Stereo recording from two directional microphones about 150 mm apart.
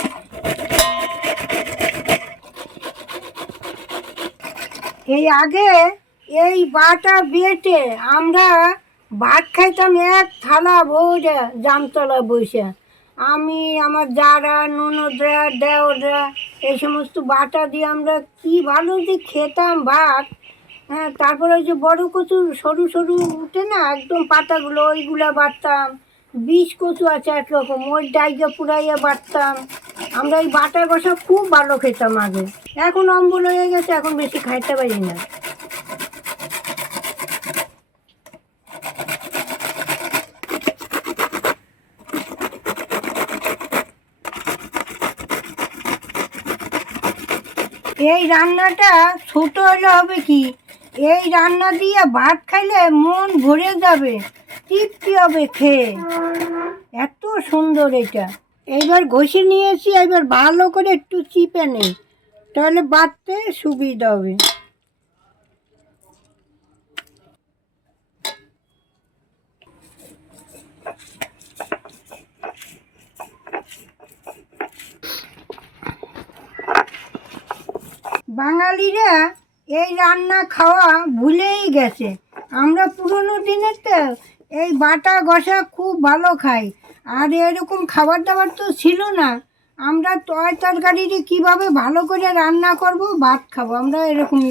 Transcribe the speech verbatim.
এই আগে এই বাটা বেটে আমরা ভাত খাইতাম এক থালা ভরে জামতলা বসে। আমি আমার যারা ননদরা দেওররা এই সমস্ত বাটা দিয়ে আমরা কি ভালো যে খেতাম ভাত। হ্যাঁ, তারপরে ওই যে বড় কচু সরু সরু উঠে না একদম পাতাগুলো, ওইগুলো বাটতাম। বিষ কচু আছে একরকম, ওই ডাইগা পুরাইয়া বাটতাম। আমরা এই বাটায় বসা খুব ভালো খেতাম আগে। এখন অম্বল হয়ে গেছে, এখন বেশি খাইতে পারি না। এই রান্নাটা ছোট হলে হবে কি, এই রান্না দিয়ে ভাত খাইলে মন ভরে যাবে, তৃপ্তি হবে খেয়ে, এত সুন্দর এটা। এইবার ঘষে নিয়েছি, এইবার ভালো করে একটু চিপে নেই, তাহলে বাটতে সুবিধা হবে। বাঙালিরা এই রান্না খাওয়া ভুলেই গেছে। আমরা পুরনো দিনের তো এই বাটা ঘষা খুব ভালো খাই, আর এরকম খাবার দাবার তো ছিল না। আমরা তয় তরকারি কীভাবে ভালো করে রান্না করব, ভাত খাবো, আমরা এরকমই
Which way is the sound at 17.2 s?
45° left (ahead or behind).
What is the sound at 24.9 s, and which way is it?
Speech, 40° left (ahead or behind).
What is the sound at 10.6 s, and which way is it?
Speech, 25° left (ahead or behind).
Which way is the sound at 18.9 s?
40° left (ahead or behind).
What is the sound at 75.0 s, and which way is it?
Dog, 30° right (ahead or behind).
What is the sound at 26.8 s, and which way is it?
Speech, 20° left (ahead or behind).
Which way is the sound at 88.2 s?
45° left (ahead or behind).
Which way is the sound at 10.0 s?
45° left (ahead or behind).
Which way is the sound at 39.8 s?
35° left (ahead or behind).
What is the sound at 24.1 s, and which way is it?
Speech, 25° left (ahead or behind).